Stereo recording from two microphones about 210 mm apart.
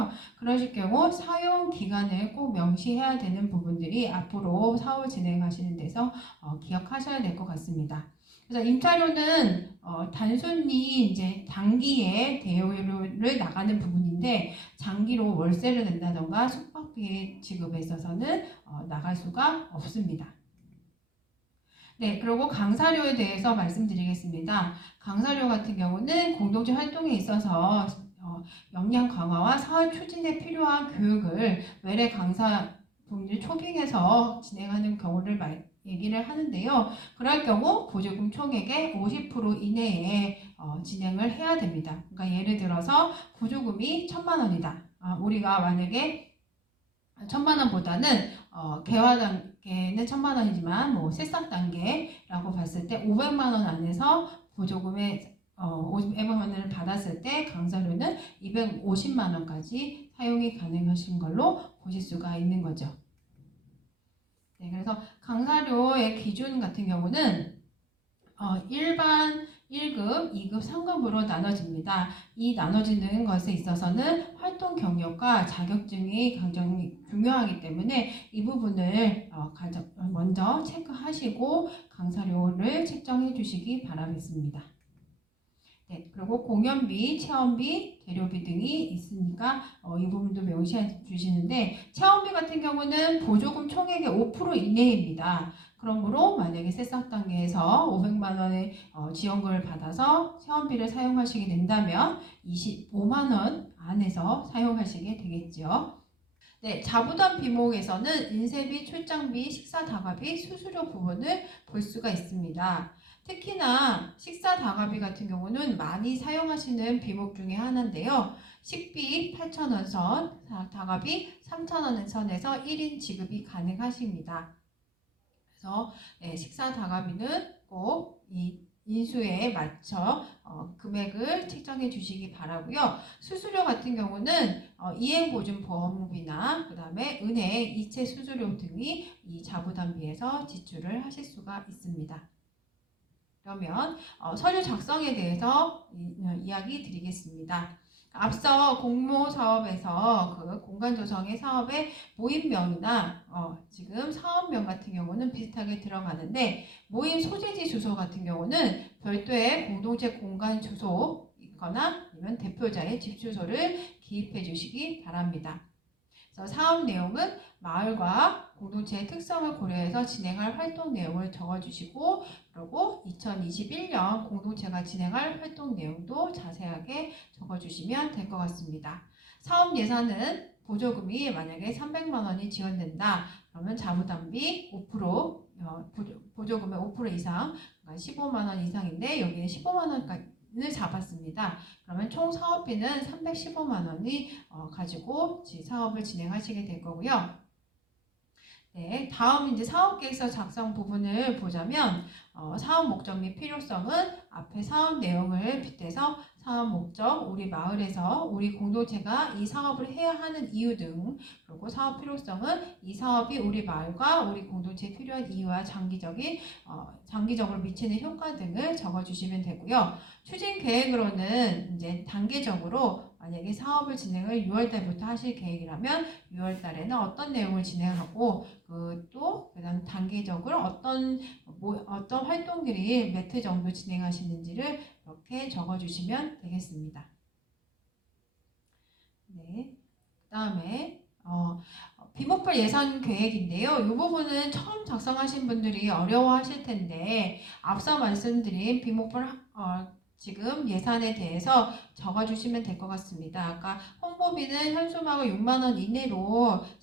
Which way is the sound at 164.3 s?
40° left (ahead or behind).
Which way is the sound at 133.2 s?
40° left (ahead or behind).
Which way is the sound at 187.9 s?
40° left (ahead or behind).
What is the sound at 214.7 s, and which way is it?
A woman's voice, 40° left (ahead or behind).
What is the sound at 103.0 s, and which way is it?
A woman's voice, 45° left (ahead or behind).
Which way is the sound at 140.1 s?
40° left (ahead or behind).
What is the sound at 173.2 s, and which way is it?
A woman's voice, 40° left (ahead or behind).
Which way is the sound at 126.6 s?
40° left (ahead or behind).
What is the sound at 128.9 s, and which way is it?
A woman's voice, 40° left (ahead or behind).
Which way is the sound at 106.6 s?
40° left (ahead or behind).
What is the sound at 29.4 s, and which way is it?
A woman's voice, 40° left (ahead or behind).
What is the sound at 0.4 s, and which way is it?
A woman's voice, 45° left (ahead or behind).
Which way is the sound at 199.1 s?
40° left (ahead or behind).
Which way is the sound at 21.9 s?
40° left (ahead or behind).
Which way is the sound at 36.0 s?
45° left (ahead or behind).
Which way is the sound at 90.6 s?
40° left (ahead or behind).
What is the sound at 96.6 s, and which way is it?
A woman's voice, 40° left (ahead or behind).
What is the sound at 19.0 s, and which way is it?
A woman's voice, 45° left (ahead or behind).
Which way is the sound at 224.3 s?
40° left (ahead or behind).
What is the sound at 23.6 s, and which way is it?
Speech, 40° left (ahead or behind).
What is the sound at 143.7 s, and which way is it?
A woman's voice, 40° left (ahead or behind).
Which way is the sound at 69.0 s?
40° left (ahead or behind).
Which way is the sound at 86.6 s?
40° left (ahead or behind).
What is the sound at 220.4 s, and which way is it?
A woman's voice, 40° left (ahead or behind).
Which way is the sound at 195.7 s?
40° left (ahead or behind).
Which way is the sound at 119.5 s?
40° left (ahead or behind).